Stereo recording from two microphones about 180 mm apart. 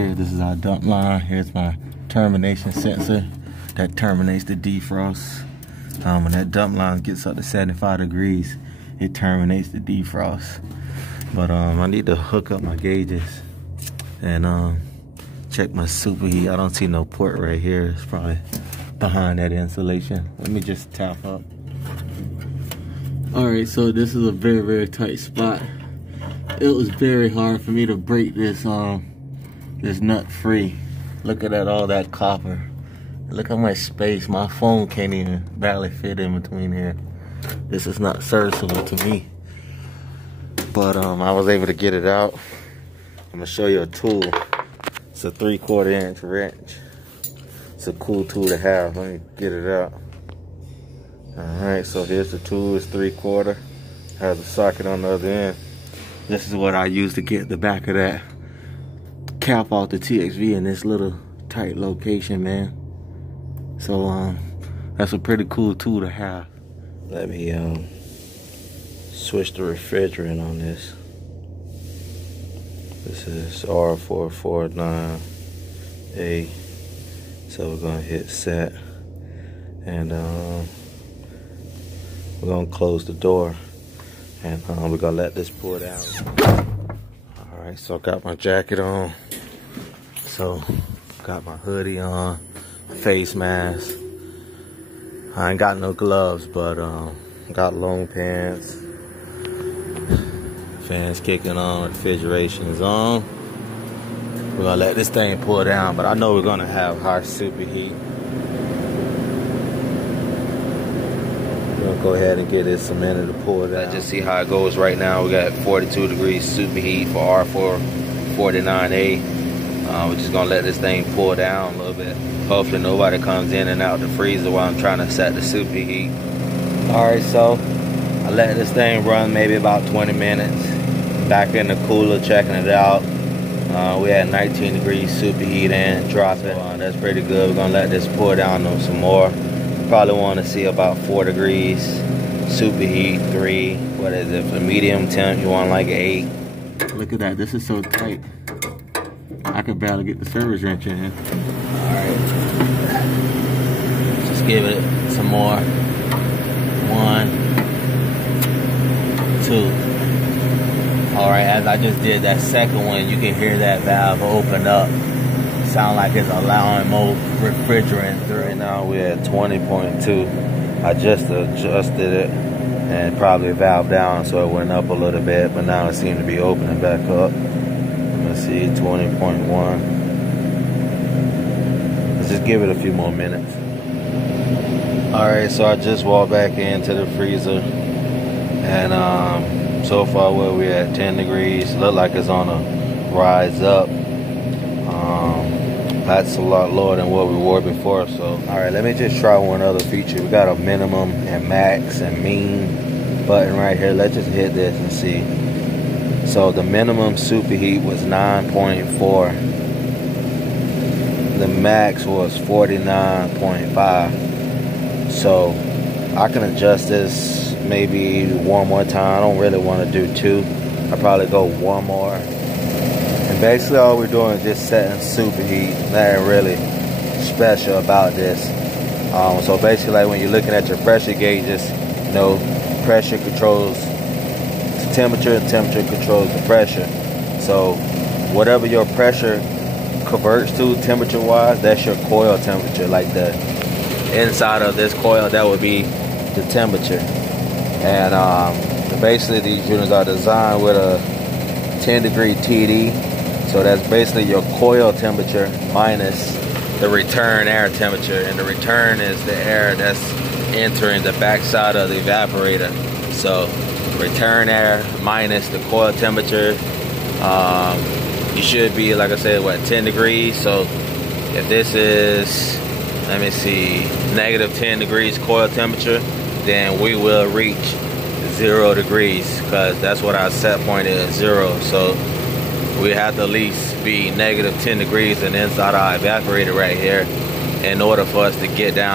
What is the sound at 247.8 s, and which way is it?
Speech, 15° left (ahead or behind).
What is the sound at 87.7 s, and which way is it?
Speech, 35° left (ahead or behind).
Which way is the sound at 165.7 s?
15° right (ahead or behind).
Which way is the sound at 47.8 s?
15° right (ahead or behind).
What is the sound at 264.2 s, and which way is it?
Speech, 25° left (ahead or behind).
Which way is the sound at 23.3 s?
20° right (ahead or behind).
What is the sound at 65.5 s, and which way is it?
Speech, 25° left (ahead or behind).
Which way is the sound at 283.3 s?
5° left (ahead or behind).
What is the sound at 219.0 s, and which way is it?
Speech, 5° right (ahead or behind).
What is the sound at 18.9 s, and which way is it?
Speech, 75° right (ahead or behind).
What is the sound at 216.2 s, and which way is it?
Speech, 10° left (ahead or behind).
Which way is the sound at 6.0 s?
75° right (ahead or behind).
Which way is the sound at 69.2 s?
5° right (ahead or behind).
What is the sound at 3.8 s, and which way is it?
Speech, 75° right (ahead or behind).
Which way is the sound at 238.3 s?
10° left (ahead or behind).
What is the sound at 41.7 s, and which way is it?
Speech, 30° left (ahead or behind).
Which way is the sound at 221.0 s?
10° left (ahead or behind).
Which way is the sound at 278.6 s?
10° left (ahead or behind).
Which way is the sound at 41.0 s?
35° left (ahead or behind).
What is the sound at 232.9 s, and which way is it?
Speech, 15° left (ahead or behind).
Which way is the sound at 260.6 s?
25° left (ahead or behind).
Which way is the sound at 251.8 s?
15° left (ahead or behind).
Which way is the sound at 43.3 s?
20° left (ahead or behind).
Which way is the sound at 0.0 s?
50° right (ahead or behind).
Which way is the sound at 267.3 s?
25° left (ahead or behind).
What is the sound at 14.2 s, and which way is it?
Speech, 60° right (ahead or behind).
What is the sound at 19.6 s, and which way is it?
Speech, 40° right (ahead or behind).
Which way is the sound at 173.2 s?
15° left (ahead or behind).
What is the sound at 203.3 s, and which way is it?
Speech, 10° left (ahead or behind).